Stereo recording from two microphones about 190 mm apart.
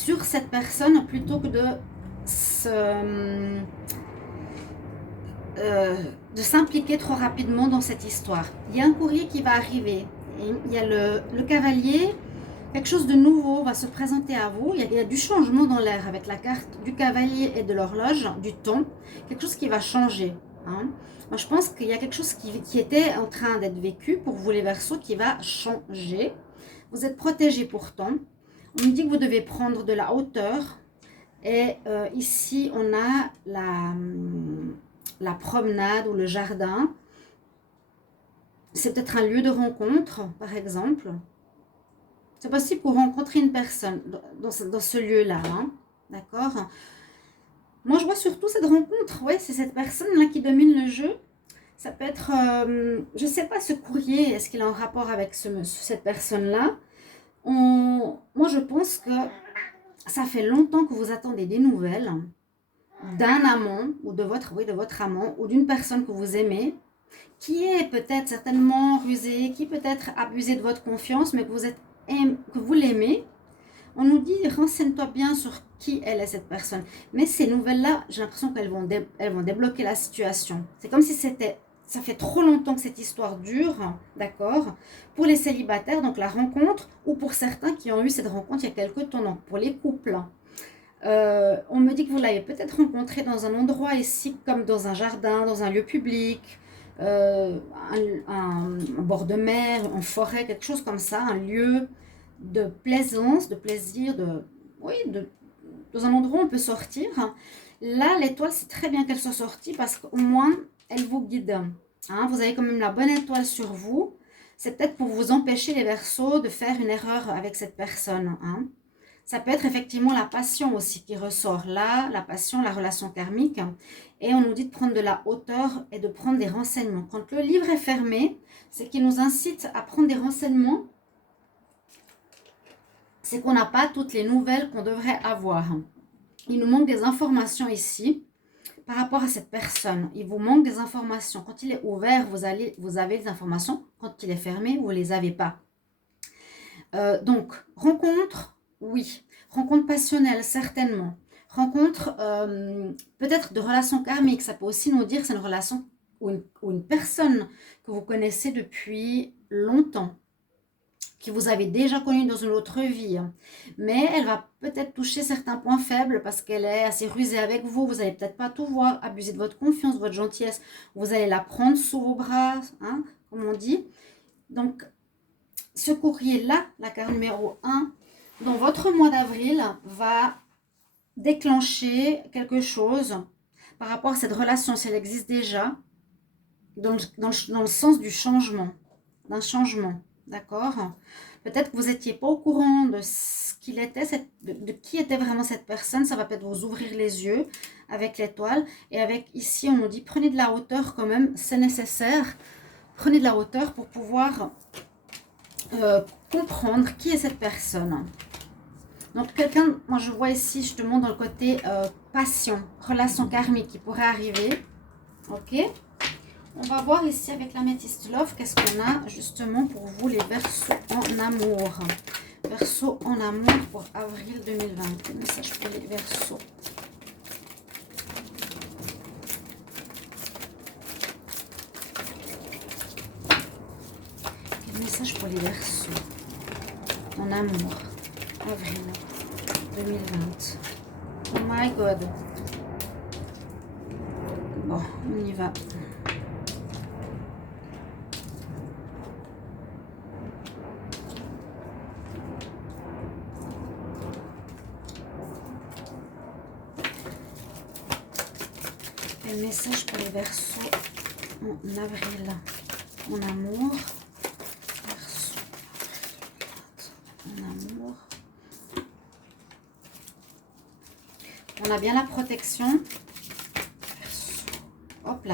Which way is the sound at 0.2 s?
55° right (ahead or behind).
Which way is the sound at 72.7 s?
55° right (ahead or behind).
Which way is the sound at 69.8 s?
55° right (ahead or behind).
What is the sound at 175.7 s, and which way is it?
A woman's voice, 55° right (ahead or behind).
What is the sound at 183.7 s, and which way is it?
A woman's voice, 60° right (ahead or behind).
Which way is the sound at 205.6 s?
55° right (ahead or behind).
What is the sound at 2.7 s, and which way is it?
A woman's voice, 55° right (ahead or behind).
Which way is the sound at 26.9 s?
50° right (ahead or behind).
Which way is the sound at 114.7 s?
55° right (ahead or behind).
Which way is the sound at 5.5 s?
55° right (ahead or behind).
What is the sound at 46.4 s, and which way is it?
Speech, 50° right (ahead or behind).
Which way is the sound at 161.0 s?
55° right (ahead or behind).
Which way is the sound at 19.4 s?
55° right (ahead or behind).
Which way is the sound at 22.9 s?
55° right (ahead or behind).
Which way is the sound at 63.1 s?
55° right (ahead or behind).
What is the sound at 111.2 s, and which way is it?
Speech, 55° right (ahead or behind).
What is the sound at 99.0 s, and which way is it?
Speech, 55° right (ahead or behind).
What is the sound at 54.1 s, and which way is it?
Speech, 55° right (ahead or behind).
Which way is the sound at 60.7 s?
50° right (ahead or behind).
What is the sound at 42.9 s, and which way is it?
A woman's voice, 50° right (ahead or behind).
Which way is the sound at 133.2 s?
55° right (ahead or behind).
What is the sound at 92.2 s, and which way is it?
Speech, 55° right (ahead or behind).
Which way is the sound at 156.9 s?
55° right (ahead or behind).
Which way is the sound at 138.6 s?
55° right (ahead or behind).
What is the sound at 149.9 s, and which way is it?
Speech, 55° right (ahead or behind).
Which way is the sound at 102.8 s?
55° right (ahead or behind).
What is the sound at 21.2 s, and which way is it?
A woman's voice, 55° right (ahead or behind).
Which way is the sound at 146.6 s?
55° right (ahead or behind).